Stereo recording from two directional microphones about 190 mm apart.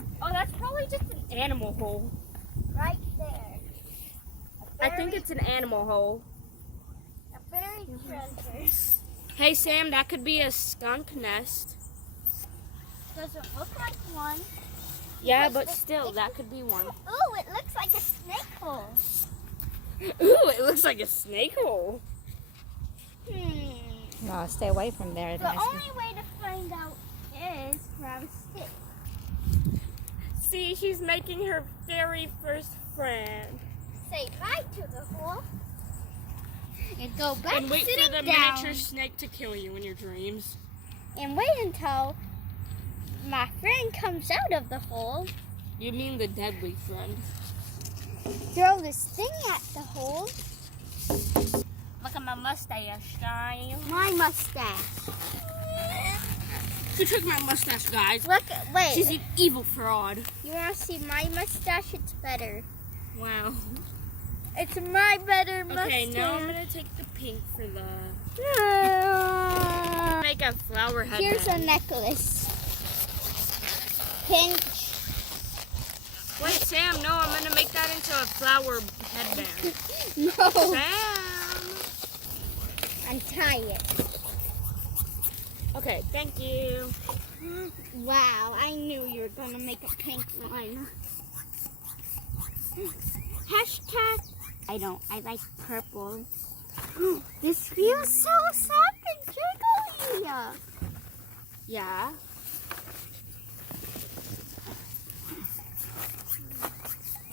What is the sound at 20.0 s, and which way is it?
Speech, 60° left (ahead or behind).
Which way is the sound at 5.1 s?
90° left.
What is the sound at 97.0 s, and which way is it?
Speech, 15° right (ahead or behind).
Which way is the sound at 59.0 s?
50° left (ahead or behind).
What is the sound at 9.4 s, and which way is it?
A woman's voice, 90° left.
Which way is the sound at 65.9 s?
40° left (ahead or behind).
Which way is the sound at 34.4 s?
5° left (ahead or behind).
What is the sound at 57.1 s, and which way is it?
Speech, 55° left (ahead or behind).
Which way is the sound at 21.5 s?
55° left (ahead or behind).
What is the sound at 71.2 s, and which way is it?
Speech, 45° right (ahead or behind).